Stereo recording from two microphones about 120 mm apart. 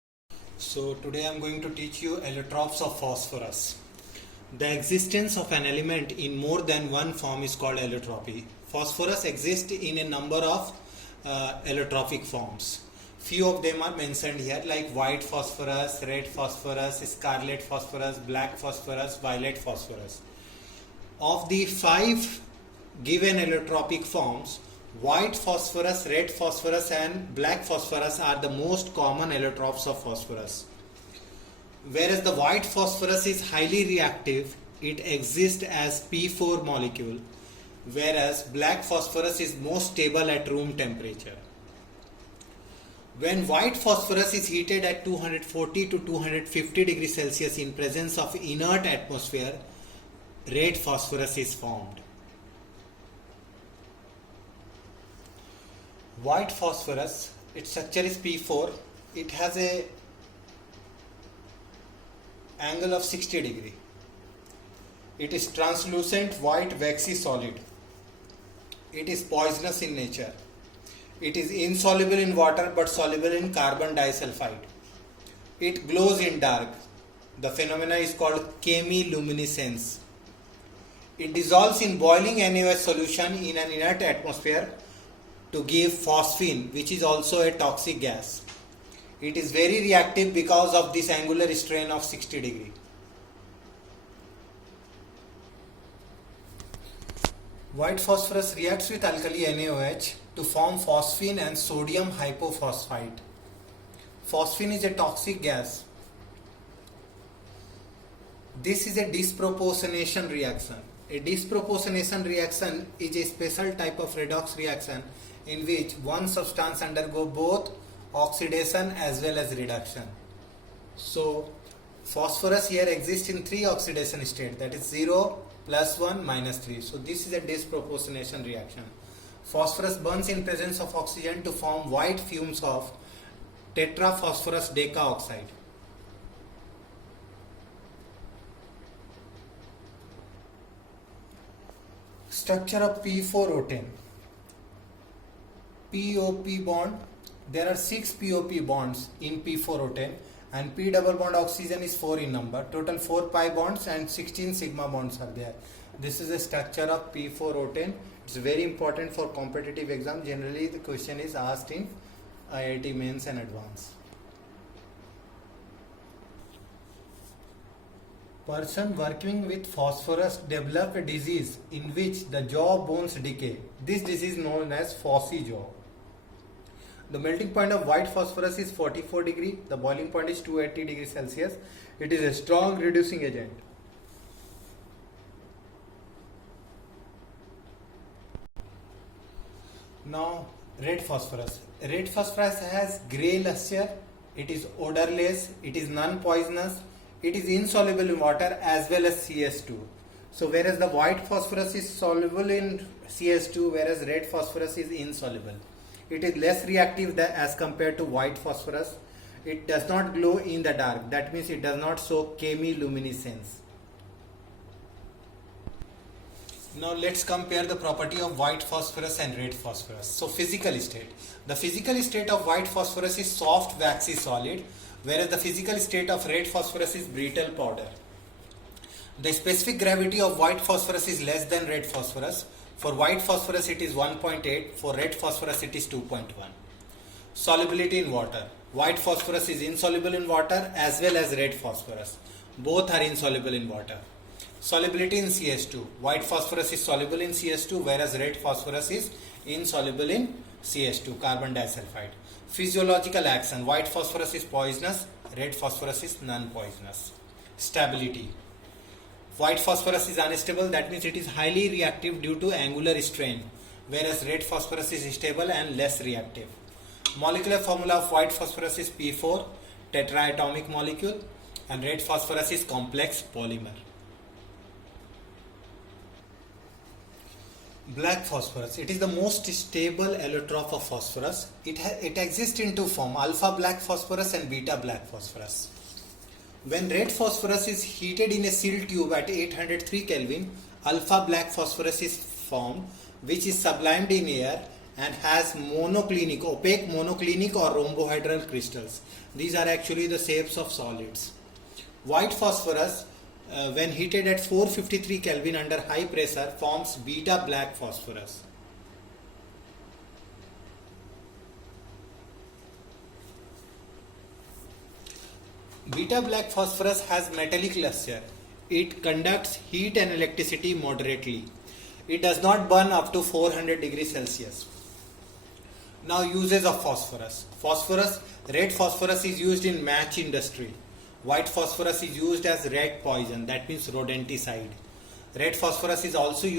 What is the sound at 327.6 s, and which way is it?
Speech, 90° left.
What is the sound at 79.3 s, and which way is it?
Speech, 90° left.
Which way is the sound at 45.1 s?
90° left.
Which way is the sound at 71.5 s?
75° left (ahead or behind).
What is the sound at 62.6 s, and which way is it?
A man's voice, 60° left (ahead or behind).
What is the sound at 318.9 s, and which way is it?
Speech, 90° left.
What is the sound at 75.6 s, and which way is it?
A man's voice, 80° left.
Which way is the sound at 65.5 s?
90° left.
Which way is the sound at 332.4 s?
90° left.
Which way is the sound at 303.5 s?
90° left.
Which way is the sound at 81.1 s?
75° left (ahead or behind).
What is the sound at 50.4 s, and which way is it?
Speech, 90° left.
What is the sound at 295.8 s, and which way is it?
Speech, 90° left.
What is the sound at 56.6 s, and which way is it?
A man's voice, 85° left.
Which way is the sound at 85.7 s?
90° left.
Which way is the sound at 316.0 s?
65° left (ahead or behind).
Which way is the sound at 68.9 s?
75° left (ahead or behind).